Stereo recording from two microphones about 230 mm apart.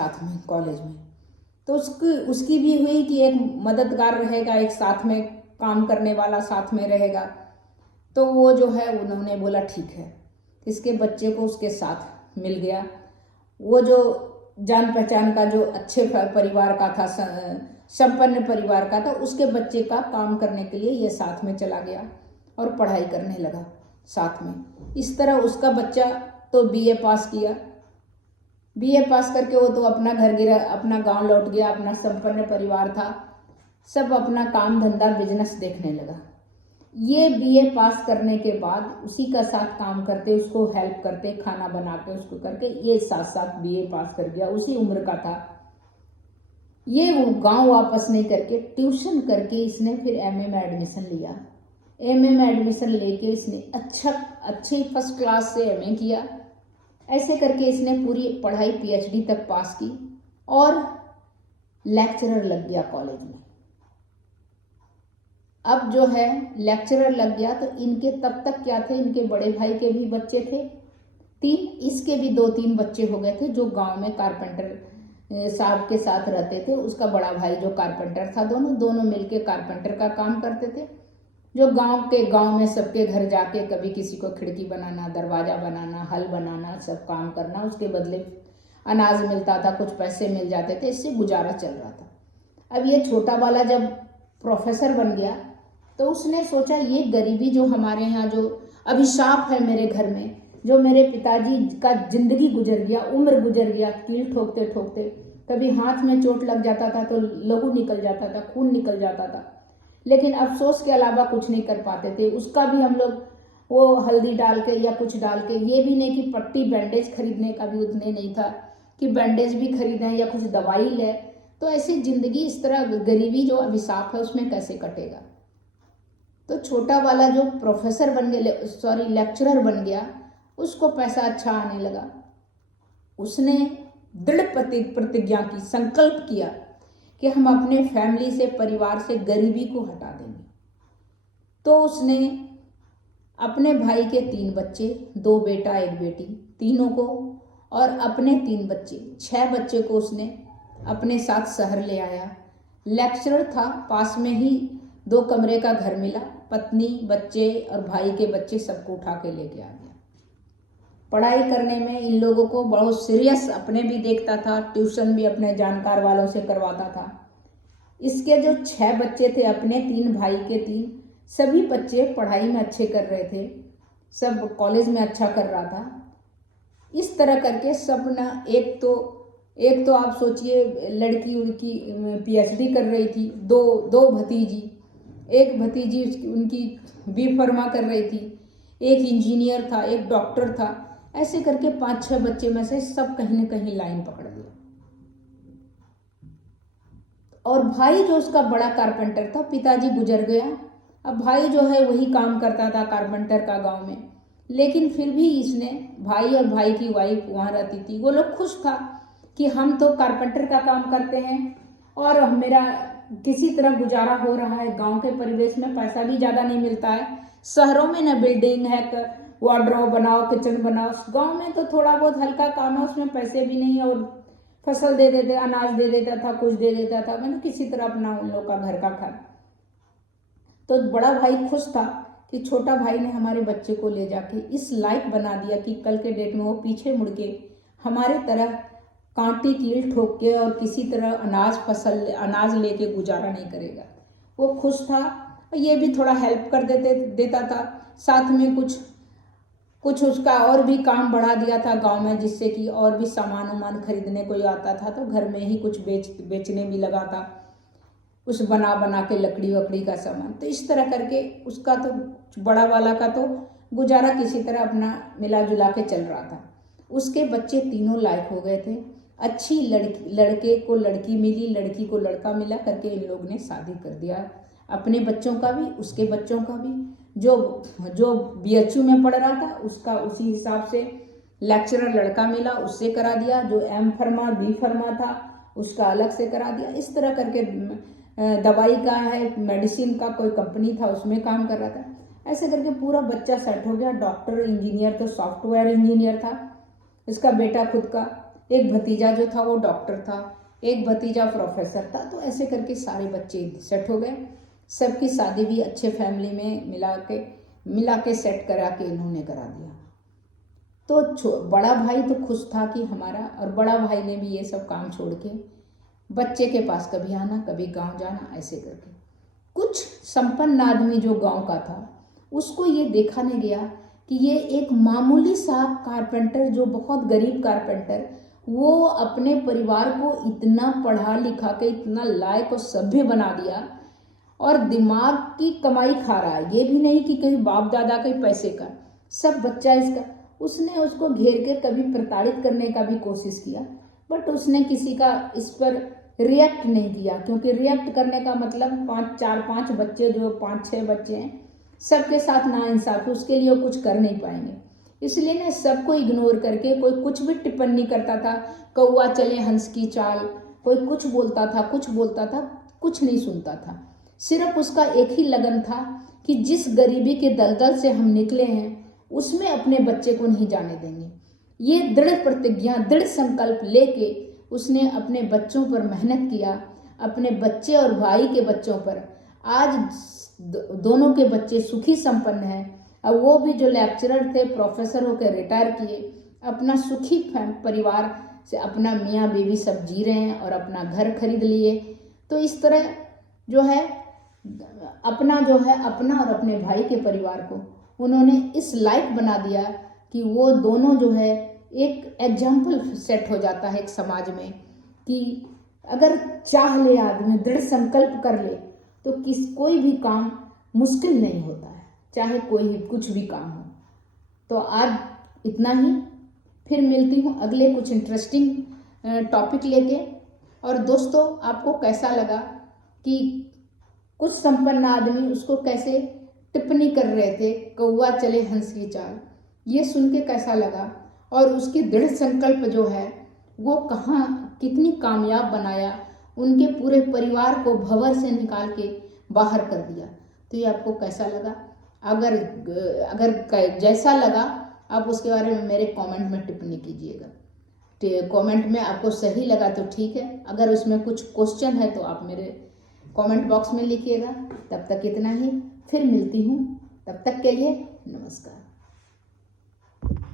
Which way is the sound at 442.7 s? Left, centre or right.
Centre.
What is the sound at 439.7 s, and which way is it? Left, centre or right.
A woman's voice, centre.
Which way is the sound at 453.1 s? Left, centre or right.
Centre.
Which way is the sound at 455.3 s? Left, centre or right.
Centre.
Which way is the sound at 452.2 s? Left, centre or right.
Centre.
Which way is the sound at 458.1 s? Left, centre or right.
Centre.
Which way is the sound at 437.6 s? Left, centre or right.
Centre.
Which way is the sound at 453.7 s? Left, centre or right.
Centre.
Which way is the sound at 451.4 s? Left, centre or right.
Left.